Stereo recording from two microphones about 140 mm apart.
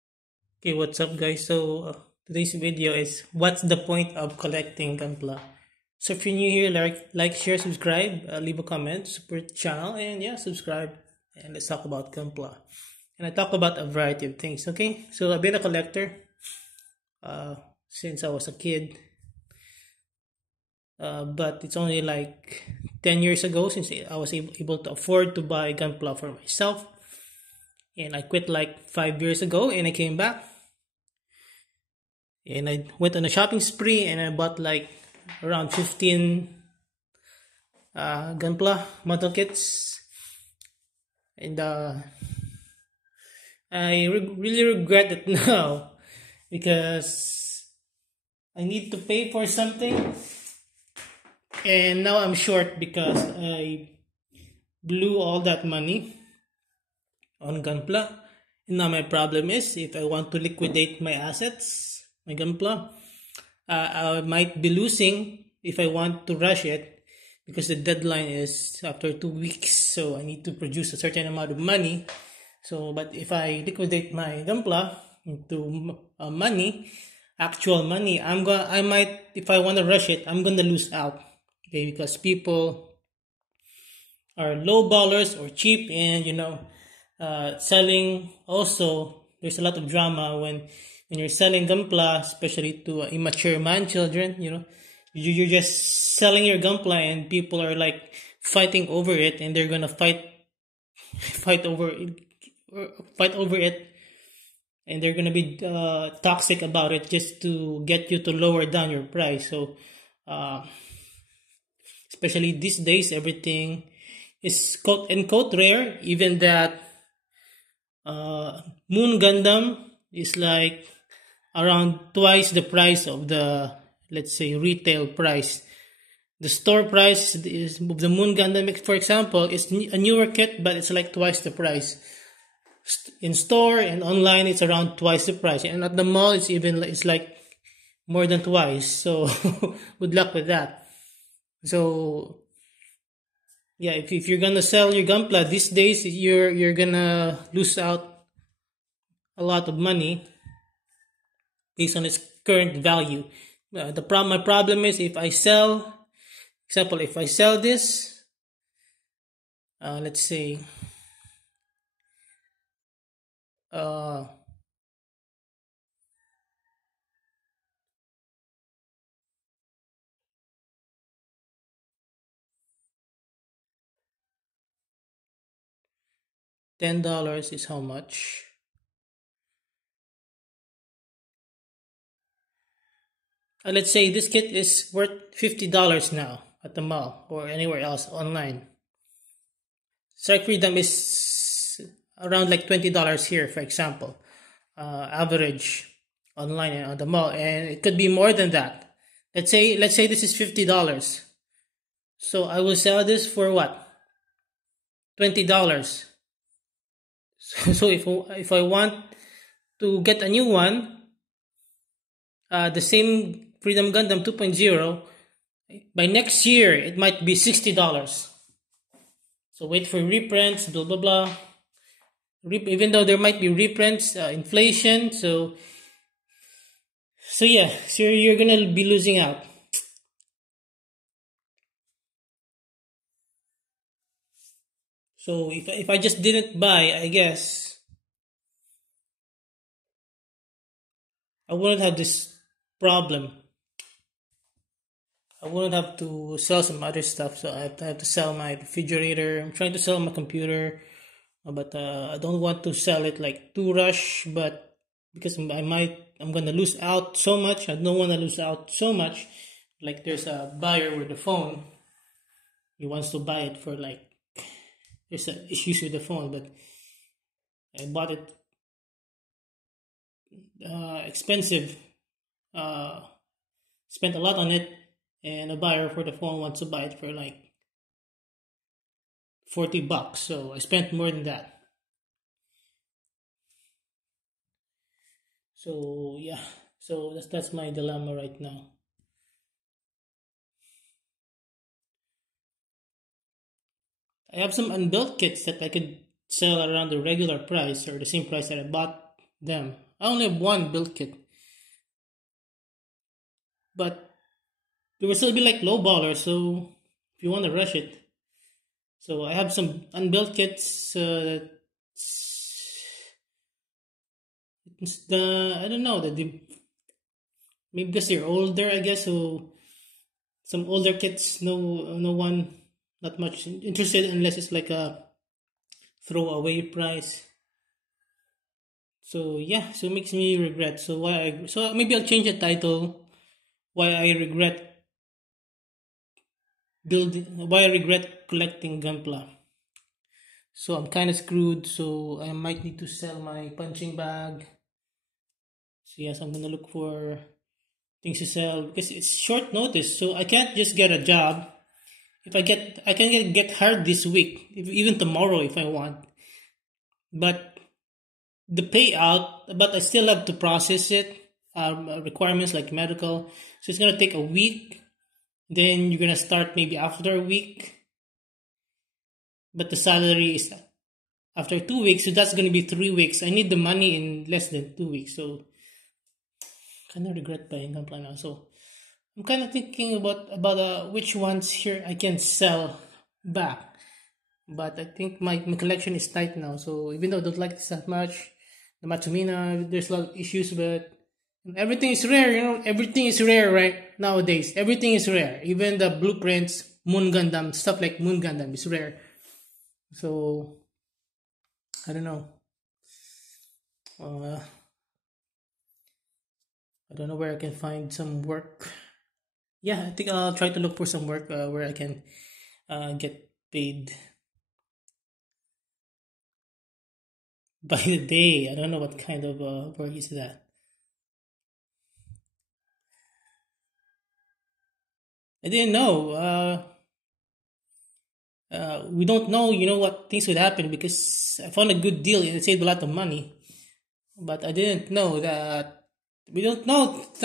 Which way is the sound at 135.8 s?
30° right (ahead or behind).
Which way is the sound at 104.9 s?
60° right (ahead or behind).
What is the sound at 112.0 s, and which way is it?
Speech, 60° right (ahead or behind).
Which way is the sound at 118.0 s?
50° right (ahead or behind).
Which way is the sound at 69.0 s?
45° right (ahead or behind).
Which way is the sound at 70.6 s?
20° right (ahead or behind).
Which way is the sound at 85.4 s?
40° right (ahead or behind).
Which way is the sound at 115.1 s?
60° right (ahead or behind).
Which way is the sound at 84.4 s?
60° right (ahead or behind).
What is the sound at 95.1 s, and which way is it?
Speech, 60° right (ahead or behind).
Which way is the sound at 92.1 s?
55° right (ahead or behind).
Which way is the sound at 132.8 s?
45° right (ahead or behind).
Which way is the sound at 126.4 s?
65° right (ahead or behind).